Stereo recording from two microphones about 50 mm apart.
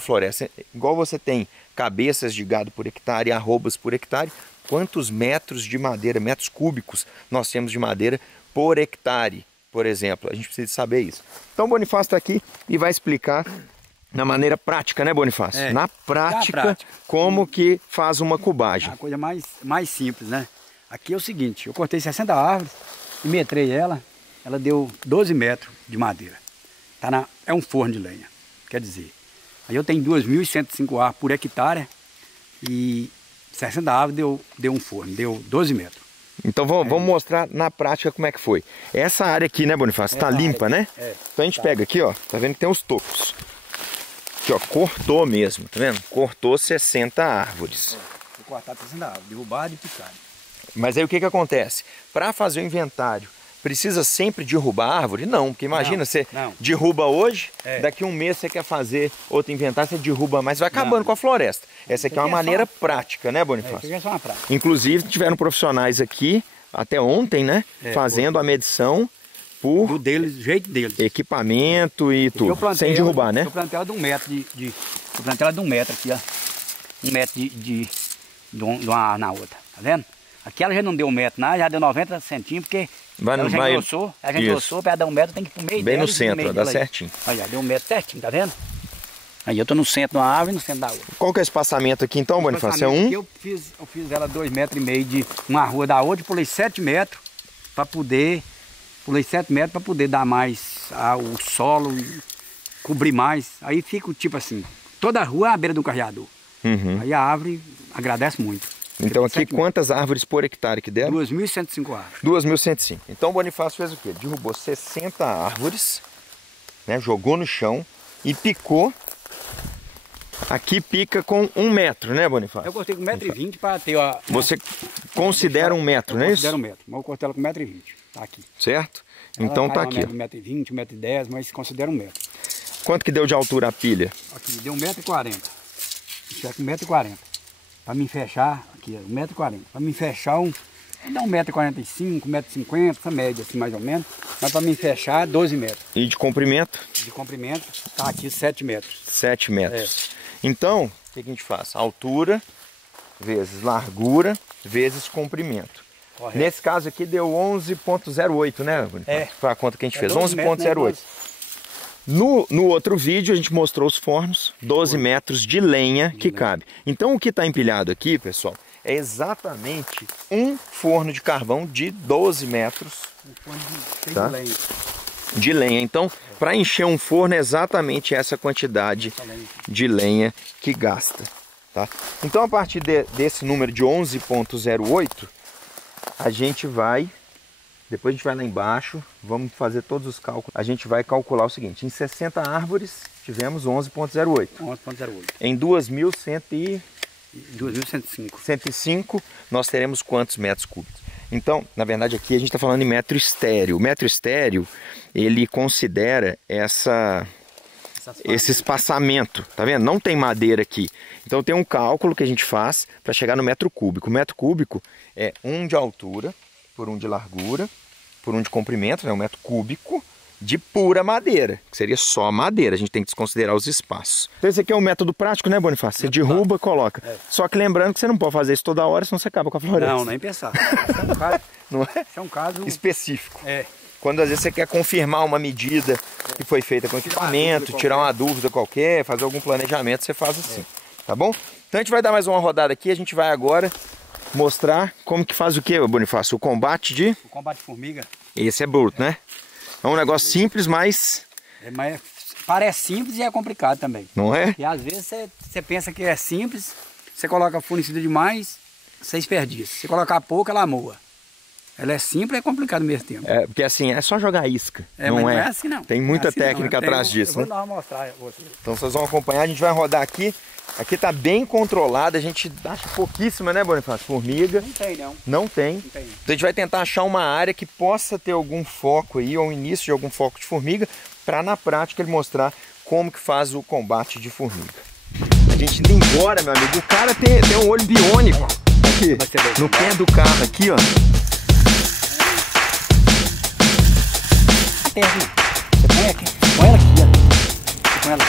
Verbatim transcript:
floresta. Igual você tem cabeças de gado por hectare, arrobas por hectare, quantos metros de madeira, metros cúbicos nós temos de madeira por hectare, por exemplo. A gente precisa saber isso. Então o Bonifácio está aqui e vai explicar na maneira prática, né, Bonifácio? É, na prática, prática, como que faz uma cubagem. É a coisa mais, mais simples, né? Aqui é o seguinte, eu cortei sessenta árvores e metrei ela, ela deu doze metros de madeira. Tá na, é um forno de lenha, quer dizer. Aí eu tenho duas mil e cento e cinco árvores por hectare e sessenta árvores deu, deu um forno, deu doze metros. Então vamos, é. vamos mostrar na prática como é que foi. Essa área aqui, né, Bonifácio, tá limpa, aqui, né? É, então a gente tá. pega aqui, ó, tá vendo que tem os tocos. Aqui, ó, cortou mesmo, tá vendo? Cortou sessenta árvores. É, vou cortar sessenta árvores, derrubado e picado. Mas aí o que que acontece? Para fazer o inventário, precisa sempre derrubar a árvore? Não, porque imagina, não, você não. derruba hoje, é. daqui a um mês você quer fazer outro inventário, você derruba mais, vai acabando não. com a floresta. Essa aqui é uma é maneira só... prática, né, Bonifácio? É, isso é uma prática. Inclusive, tiveram profissionais aqui, até ontem, né, é, fazendo foi. a medição por... Do deles, do jeito deles. Equipamento e tudo, sem derrubar, ela, né? Eu plantei ela de um metro, de, de, eu plantei ela de um metro aqui, ó. Um metro de, de, de uma na outra, tá vendo? Aqui ela já não deu um metro, não, já deu noventa centímetros, porque vai, ela já vai... engrossou, a gente engrossou, para dar um metro tem que ir pro meio Bem dela, no centro, meio dá certinho. Aí já deu um metro certinho, tá vendo? Aí eu tô no centro de uma árvore e no centro da outra. Qual que é esse espaçamento aqui então, Bonifácio? É um? Eu fiz, eu fiz ela dois metros e meio de uma rua da outra, pulei sete metros para poder, pulei sete metros para poder dar mais ah, o solo, cobrir mais. Aí fica tipo assim, toda a rua é à beira do carreador. Uhum. Aí a árvore agradece muito. Então aqui quantas árvores por hectare que deram? duas mil e cento e cinco árvores. duas mil e cento e cinco. Então o Bonifácio fez o quê? Derrubou sessenta árvores, né? Jogou no chão e picou. Aqui pica com um metro, né, Bonifácio? Eu cortei com um metro e vinte para ter a... Você considera um metro, não é isso? Eu considero um metro, mas eu cortei ela com um metro e vinte. Tá aqui. Certo? Ela então tá aqui. um metro e vinte, um metro e dez, mas considera um metro. Quanto que deu de altura a pilha? Aqui, deu um metro e quarenta. Isso é com um metro e quarenta. Para me fechar, aqui, um metro e quarenta. Para me fechar, um, dá um metro e quarenta e cinco, um metro e cinquenta, essa média assim mais ou menos. Mas para me fechar, doze metros. E de comprimento? De comprimento, tá aqui sete metros. sete metros. É. Então, o que a gente faz? Altura vezes largura vezes comprimento. Correto. Nesse caso aqui deu onze ponto zero oito, né? É. Foi a conta que a gente é fez, onze ponto zero oito. Né? No, no outro vídeo a gente mostrou os fornos, doze metros de lenha de que lenha. cabe. Então o que está empilhado aqui, pessoal, é exatamente um forno de carvão de doze metros. Um forno de, tá? de lenha. De lenha. Então, para encher um forno é exatamente essa quantidade de lenha que gasta. Tá? Então a partir de, desse número de onze ponto zero oito, a gente vai... Depois a gente vai lá embaixo, vamos fazer todos os cálculos. A gente vai calcular o seguinte, em sessenta árvores tivemos onze ponto zero oito. onze ponto zero oito. Em duas mil cento e cinco. cento e cinco nós teremos quantos metros cúbicos? Então, na verdade aqui a gente está falando em metro estéreo. O metro estéreo, ele considera essa... esse espaçamento, tá vendo? Não tem madeira aqui. Então tem um cálculo que a gente faz para chegar no metro cúbico. O metro cúbico é um de altura por um de largura, por um de comprimento, né, um metro cúbico de pura madeira, que seria só madeira, a gente tem que desconsiderar os espaços. Então esse aqui é um método prático, né, Bonifácio? Você derruba, coloca. É. Só que lembrando que você não pode fazer isso toda hora, senão você acaba com a floresta. Não, nem pensar. Isso é um caso, não é? Isso é um caso específico. É. Quando às vezes você quer confirmar uma medida é. que foi feita com equipamento, tirar uma dúvida qualquer, fazer algum planejamento, você faz assim, é. tá bom? Então a gente vai dar mais uma rodada aqui, a gente vai agora mostrar como que faz o que, Bonifácio? O combate de... O combate de formiga. Esse é bruto, é. né? É um negócio simples, mas... É, mas parece simples e é complicado também. Não é? E às vezes você, você pensa que é simples, você coloca fungicida demais, você desperdiça. Se colocar pouco, ela moa. Ela é simples e é complicado ao mesmo tempo. É, porque assim, é só jogar isca. É, não, mas é. não é assim não. Tem muita é assim técnica não. atrás Tem, disso, eu né? Vou mostrar você. Então vocês vão acompanhar, a gente vai rodar aqui. Aqui tá bem controlado, a gente acha pouquíssima, né, Bonifácio? Formiga. Não tem, não. Não tem. Não tem. Então a gente vai tentar achar uma área que possa ter algum foco aí, ou início de algum foco de formiga, para na prática ele mostrar como que faz o combate de formiga. A gente indo embora, meu amigo, o cara tem, tem um olho biônico aqui, no pé do carro aqui, ó. Você põe aqui, põe ela aqui, ó. Põe ela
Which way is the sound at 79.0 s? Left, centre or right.
Centre.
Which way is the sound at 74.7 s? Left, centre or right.
Right.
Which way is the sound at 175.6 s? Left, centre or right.
Centre.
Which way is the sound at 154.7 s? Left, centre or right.
Centre.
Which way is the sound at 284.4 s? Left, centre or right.
Left.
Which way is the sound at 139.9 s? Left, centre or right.
Centre.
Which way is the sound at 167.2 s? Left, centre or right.
Left.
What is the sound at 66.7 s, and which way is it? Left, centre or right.
Speech, right.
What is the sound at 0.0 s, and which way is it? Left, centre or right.
Speech, centre.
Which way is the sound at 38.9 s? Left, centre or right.
Left.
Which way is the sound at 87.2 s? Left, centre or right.
Left.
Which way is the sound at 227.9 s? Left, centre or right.
Right.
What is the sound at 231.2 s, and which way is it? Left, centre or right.
Speech, left.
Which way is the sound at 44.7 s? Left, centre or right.
Left.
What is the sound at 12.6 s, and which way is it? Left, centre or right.
Speech, left.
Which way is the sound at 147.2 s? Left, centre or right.
Centre.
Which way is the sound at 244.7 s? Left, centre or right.
Left.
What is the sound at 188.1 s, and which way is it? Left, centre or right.
Speech, left.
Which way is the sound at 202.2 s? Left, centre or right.
Left.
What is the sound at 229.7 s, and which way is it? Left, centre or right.
Speech, left.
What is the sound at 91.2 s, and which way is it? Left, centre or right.
Speech, centre.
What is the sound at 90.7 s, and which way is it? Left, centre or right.
Speech, left.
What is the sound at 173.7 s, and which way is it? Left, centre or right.
Speech, left.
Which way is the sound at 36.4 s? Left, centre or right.
Left.